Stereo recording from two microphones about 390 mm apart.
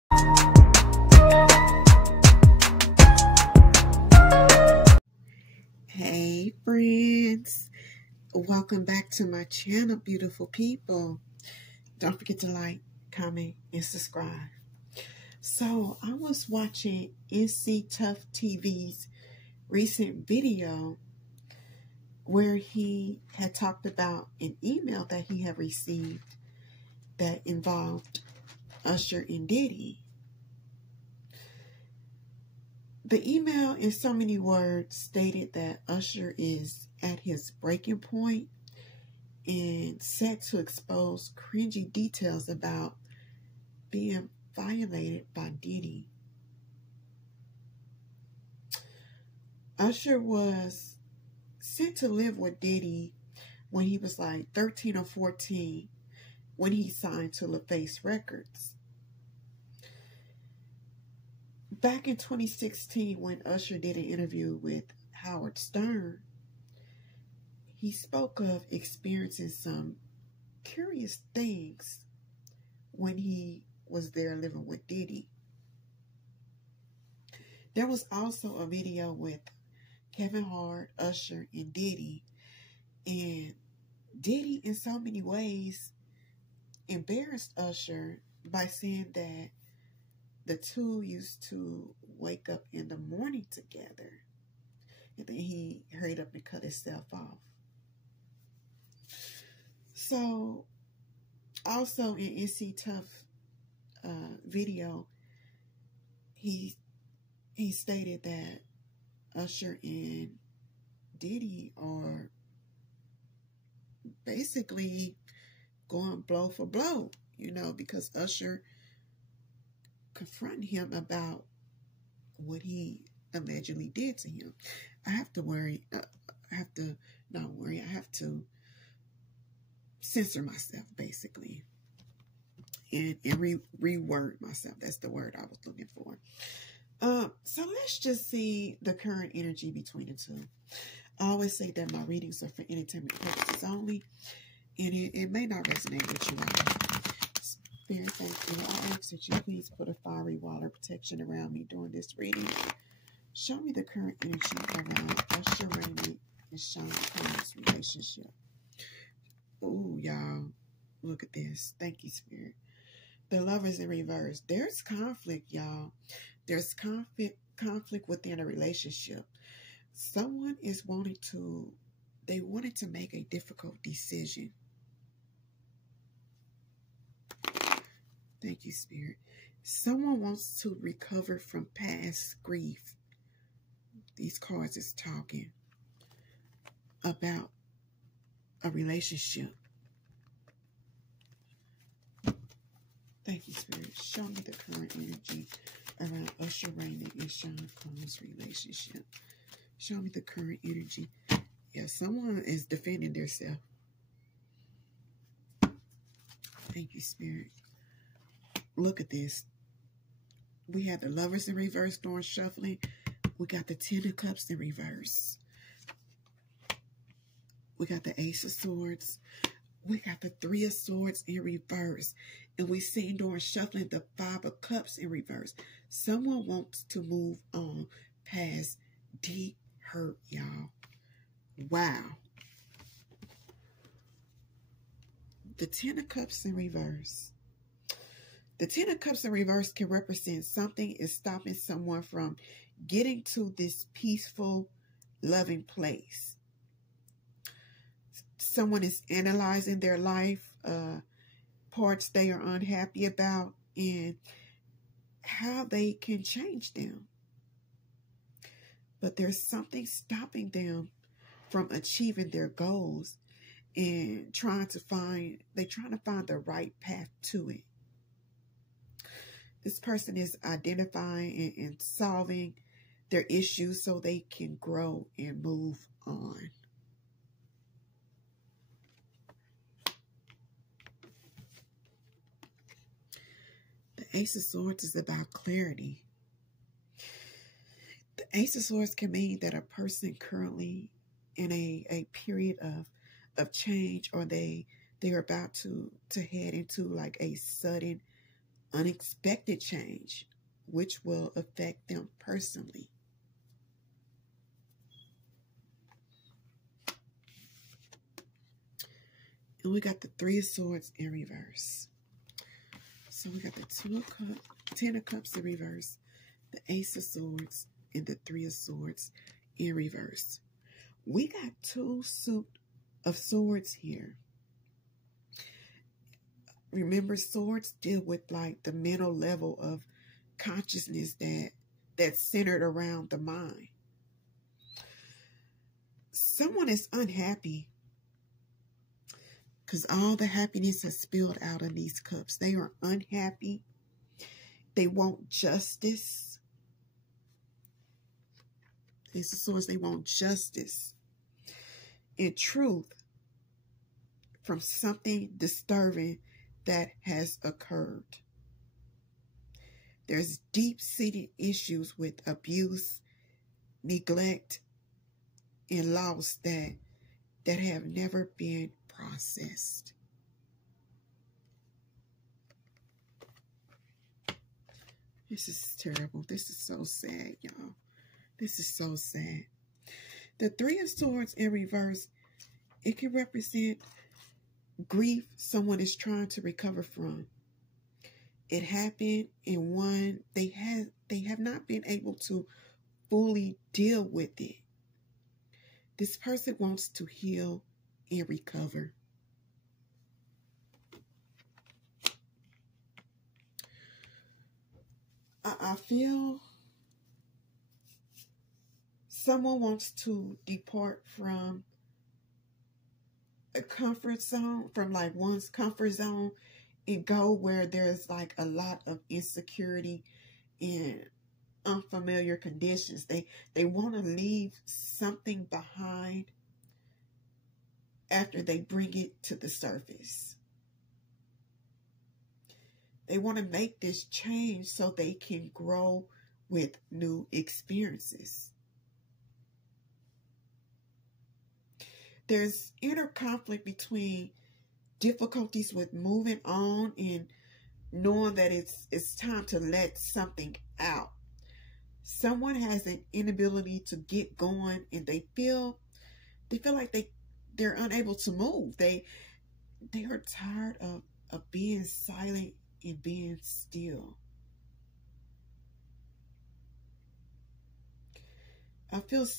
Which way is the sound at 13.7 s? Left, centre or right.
Left.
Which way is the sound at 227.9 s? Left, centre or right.
Left.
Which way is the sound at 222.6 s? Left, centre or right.
Left.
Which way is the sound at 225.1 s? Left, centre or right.
Left.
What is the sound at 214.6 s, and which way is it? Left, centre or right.
Speech, left.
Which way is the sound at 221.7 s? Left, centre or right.
Left.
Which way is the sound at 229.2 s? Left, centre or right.
Left.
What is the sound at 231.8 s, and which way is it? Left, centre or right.
Speech, left.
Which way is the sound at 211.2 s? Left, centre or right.
Left.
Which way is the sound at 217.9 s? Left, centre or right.
Left.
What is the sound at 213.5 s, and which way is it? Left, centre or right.
Speech, left.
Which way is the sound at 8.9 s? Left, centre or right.
Left.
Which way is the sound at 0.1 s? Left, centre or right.
Centre.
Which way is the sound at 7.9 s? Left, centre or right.
Left.